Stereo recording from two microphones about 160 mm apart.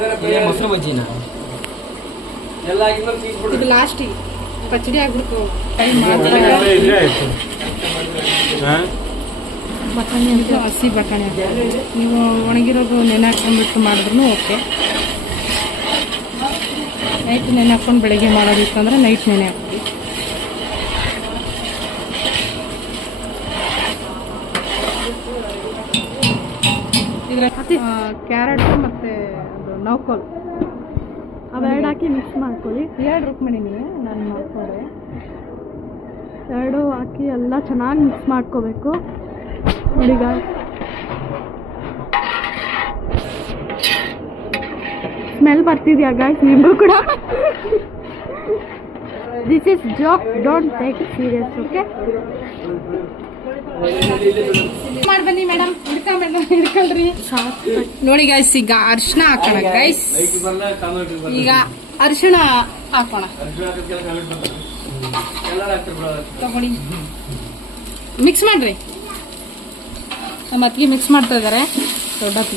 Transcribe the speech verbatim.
ಮೊಸರು ಬಜ್ಜಿನ ಇದು ಲಾಸ್ಟ್ ಪಚ್ಚಡಿ ಆಗ್ಬಿಡ್ತು ಬಟಾಣಿ ಅಂತ ಹಸಿ ಬಟಾಣಿ ಅಂತ ನೀವು ಒಣಗಿರೋದು ನೆನೆ ಹಾಕೊಂಡ್ಬಿಟ್ಟು ಮಾಡಿದ್ರು ಓಕೆ. ನೈಟ್ ನೆನೆ ಹಾಕೊಂಡು ಬೆಳಗ್ಗೆ ಮಾಡೋದಿತ್ತಂದ್ರೆ ನೈಟ್ ನೆನೆ ಹಾಕ್ತೀವಿ. ಇದ್ರ ಕ್ಯಾರೆಟ್ ಮತ್ತು ಅದು ನೌಕೋಲ್ ಅವೆರಡು ಹಾಕಿ ಮಿಕ್ಸ್ ಮಾಡ್ಕೊಳ್ಳಿ. ಎರಡು ರುಕ್ಮಿಣಿ ನೀವು ನಾನು ಮಾಡ್ಕೊಂಡೆ ಎರಡು ಹಾಕಿ ಎಲ್ಲ ಚೆನ್ನಾಗಿ ಮಿಕ್ಸ್ ಮಾಡ್ಕೋಬೇಕು. ನೋಡೀಗ ಸ್ಮೆಲ್ ಬರ್ತಿದ್ಯಾ ಗಾಯ್ಸ್ ನಿಮಗೂ ಕೂಡ? This is joke, don't take serious okay. ಮಾಡಿ ಬನ್ನಿ ಮೇಡಮ್, ಹಿಡ್ಕೊಂಡ್ ಹಿಡ್ಕೊಳ್ರಿ. ನೋಡಿ ಗೈಸ್ ಈಗ ಅರಿಶಿನ ಹಾಕೋಣ ಗೈಸ್. ಈಗ ಅರಿಶಿನ ಹಾಕೋಣ ತಗೊಳ್ಳಿ, ಮಿಕ್ಸ್ ಮಾಡ್ರಿ. ನಮ್ಮ ಅತ್ತಿಗೆ ಮಿಕ್ಸ್ ಮಾಡ್ತಾ ಇದ್ದಾರೆ ದೊಡ್ಡ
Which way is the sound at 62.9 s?
30° left (ahead or behind).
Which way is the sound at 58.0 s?
85° left.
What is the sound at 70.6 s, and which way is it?
Sizzle, 35° left (ahead or behind).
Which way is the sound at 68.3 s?
55° left (ahead or behind).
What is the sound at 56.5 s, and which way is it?
Speech, 60° left (ahead or behind).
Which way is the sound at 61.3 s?
80° left.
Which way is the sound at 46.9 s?
20° right (ahead or behind).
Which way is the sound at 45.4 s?
Centre (ahead or behind).